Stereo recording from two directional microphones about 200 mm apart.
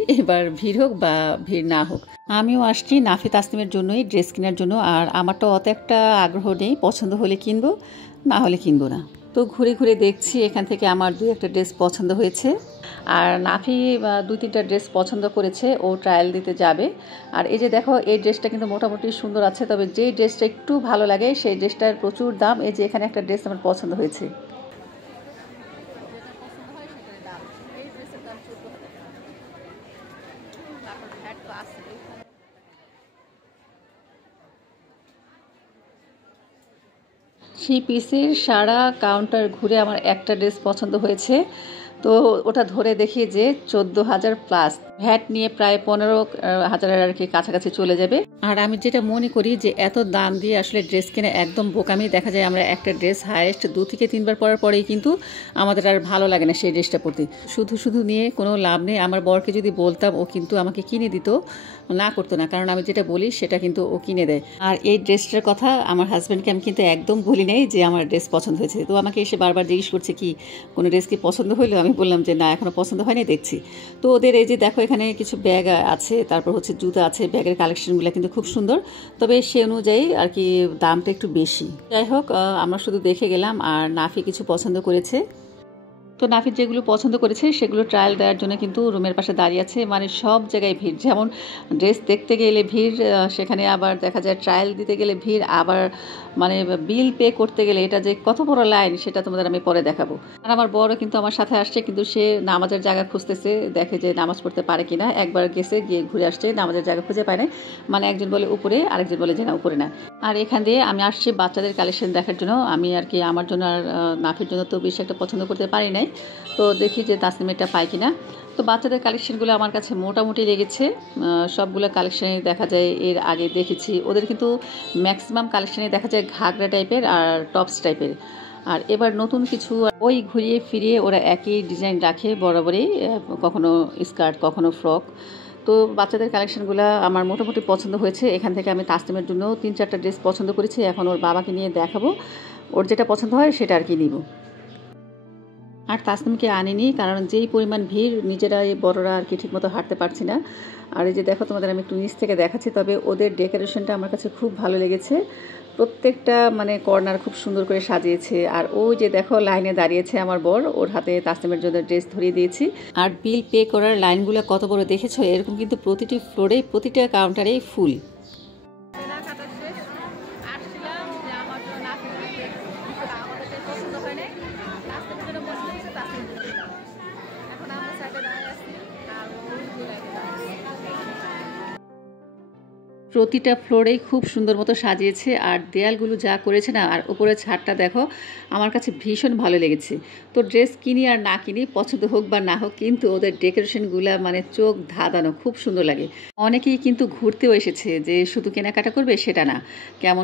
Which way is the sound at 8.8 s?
25° left (ahead or behind).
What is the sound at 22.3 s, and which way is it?
Speech, 15° left (ahead or behind).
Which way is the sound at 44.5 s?
20° left (ahead or behind).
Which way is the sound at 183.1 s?
40° left (ahead or behind).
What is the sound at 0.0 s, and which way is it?
Speech, 30° left (ahead or behind).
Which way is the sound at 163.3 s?
30° left (ahead or behind).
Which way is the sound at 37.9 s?
20° left (ahead or behind).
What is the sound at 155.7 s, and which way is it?
A woman's voice, 10° left (ahead or behind).